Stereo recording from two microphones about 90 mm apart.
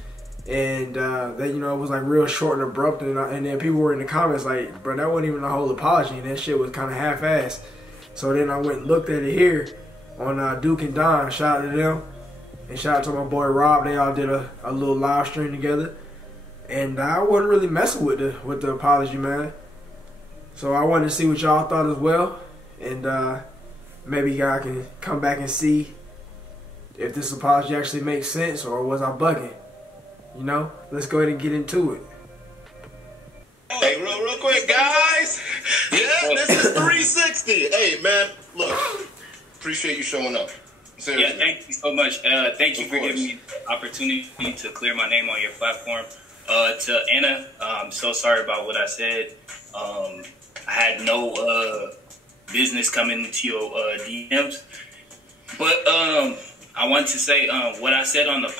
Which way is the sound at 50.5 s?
10° right (ahead or behind).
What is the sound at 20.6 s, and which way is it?
Speech, 10° right (ahead or behind).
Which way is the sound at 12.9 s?
10° right (ahead or behind).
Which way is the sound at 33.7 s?
10° right (ahead or behind).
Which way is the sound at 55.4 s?
10° right (ahead or behind).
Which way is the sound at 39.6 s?
5° right (ahead or behind).